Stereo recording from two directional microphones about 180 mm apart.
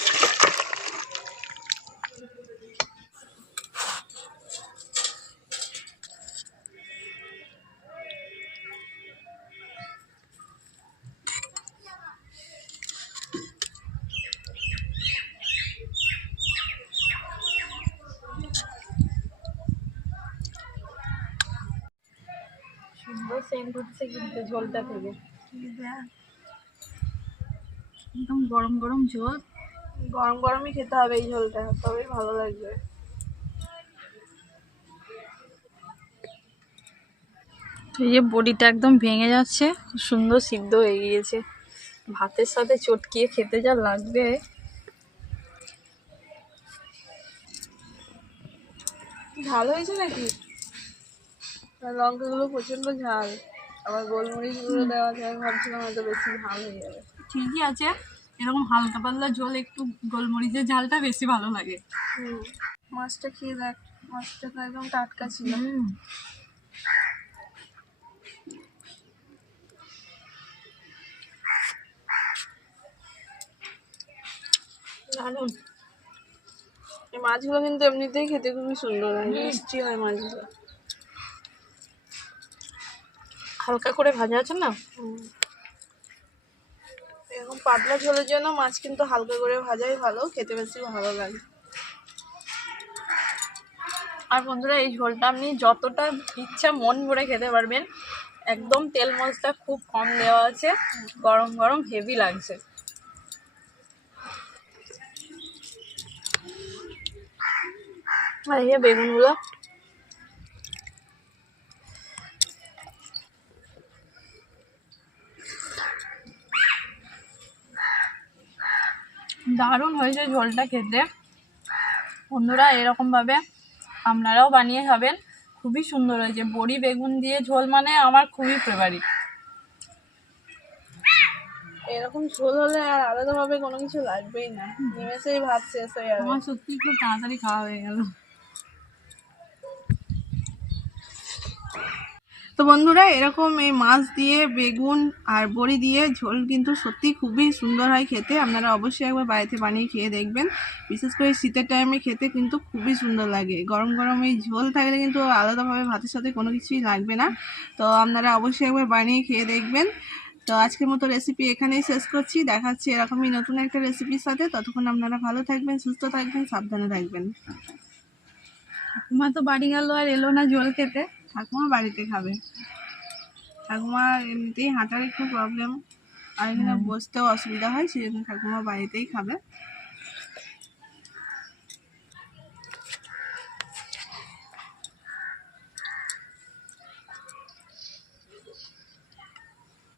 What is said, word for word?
Saint হচ্ছে কিন্তু ঝোলটা থেকে একদম গরম গরম ঝোল, গরম গরমই খেতে হবে এই ঝোলটা, তবেই ভালো লাগবে। এই যে বড়িটা একদম ভেঙে যাচ্ছে, সুন্দর সিদ্ধ হয়ে গিয়েছে, ভাতের সাথে চটকিয়ে খেতে যা লাগবে। ভালো হয়েছে নাকি? লঙ্কাগুলো প্রচন্ড ঝাল, আবার গোলমরিচ গুঁড়ো দেওয়া আছে, আমি ভাবছিলাম হয়তো বেশি ঝাল হয়ে যাবে। ঠিকই আছে, এরকম হালকা পাতলা ঝোল একটু গোলমরিচের ঝালটা বেশি ভালো লাগে। মাছটা খেয়ে দেখ, মাছটা তো একদম টাটকা ছিল। দারুণ। এই মাছগুলো কিন্তু এমনিতেই খেতে খুবই সুন্দর হয়, মিষ্টি হয় মাছগুলো। হালকা করে ভাজা আছে না, এরকম পাতলা ঝোলের জন্য মাছ কিন্তু হালকা করে ভাজাই ভালো, খেতে বেশি ভালো লাগে। আর বন্ধুরা এই ঝোলটা আপনি যতটা ইচ্ছা মন ভরে খেতে পারবেন, একদম তেল মশলা খুব কম দেওয়া আছে, গরম গরম হেভি লাগছে। আর এই বেগুনগুলো দারুণ হয়েছে ঝোলটা খেতে। বন্ধুরা এরকমভাবে আপনারাও বানিয়ে খাবেন, খুবই সুন্দর হয়েছে। বড়ি বেগুন দিয়ে ঝোল মানে আমার খুবই ফেভারিট। এরকম ঝোল হলে আর আলাদাভাবে কোনো কিছু লাগবেই না, নিমেষেই ভাত শেষ হয়ে যাবে। আমার সত্যি খুব তাড়াতাড়ি খাওয়া হয়ে গেল। তো বন্ধুরা এরকম এই মাছ দিয়ে বেগুন আর বড়ি দিয়ে ঝোল কিন্তু সত্যি খুবই সুন্দর হয় খেতে, আপনারা অবশ্যই একবার বাড়িতে বানিয়ে খেয়ে দেখবেন। বিশেষ করে শীতের টাইমে খেতে কিন্তু খুবই সুন্দর লাগে, গরম গরম এই ঝোল থাকলে কিন্তু আলাদাভাবে ভাতের সাথে কোনো কিছুই লাগবে না। তো আপনারা অবশ্যই একবার বানিয়ে খেয়ে দেখবেন। তো আজকের মতো রেসিপি এখানেই শেষ করছি, দেখাচ্ছি এরকমই নতুন একটা রেসিপির সাথে। ততক্ষণ আপনারা ভালো থাকবেন, সুস্থ থাকবেন, সাবধানে থাকবেন। ঠাকুমা তো বাড়ি গেল আর এলো না ঝোল খেতে, ঠাকুমা বাড়িতে খাবে। ঠাকুমা এমনিতেই হাঁটার একটু প্রবলেম, আর এখানে বসতেও অসুবিধা হয়, সেই জন্য ঠাকুমা বাড়িতেই খাবে।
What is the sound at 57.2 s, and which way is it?
Speech, 10° left (ahead or behind).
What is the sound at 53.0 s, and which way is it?
Speech, 10° right (ahead or behind).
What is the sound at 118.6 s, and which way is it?
Frog, 60° right (ahead or behind).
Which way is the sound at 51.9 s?
5° right (ahead or behind).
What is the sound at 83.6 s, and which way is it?
Speech, centre (ahead or behind).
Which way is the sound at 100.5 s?
10° left (ahead or behind).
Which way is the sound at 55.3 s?
Centre (ahead or behind).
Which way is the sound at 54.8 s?
10° right (ahead or behind).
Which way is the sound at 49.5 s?
15° right (ahead or behind).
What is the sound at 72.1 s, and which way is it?
Dog, 35° right (ahead or behind).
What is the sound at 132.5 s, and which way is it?
Female singing, 10° right (ahead or behind).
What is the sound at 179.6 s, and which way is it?
Bleat, 10° right (ahead or behind).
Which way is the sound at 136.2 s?
15° left (ahead or behind).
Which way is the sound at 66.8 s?
55° right (ahead or behind).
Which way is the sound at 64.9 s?
10° right (ahead or behind).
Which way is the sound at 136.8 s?
35° left (ahead or behind).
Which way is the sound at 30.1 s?
15° right (ahead or behind).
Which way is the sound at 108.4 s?
10° left (ahead or behind).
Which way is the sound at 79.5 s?
15° right (ahead or behind).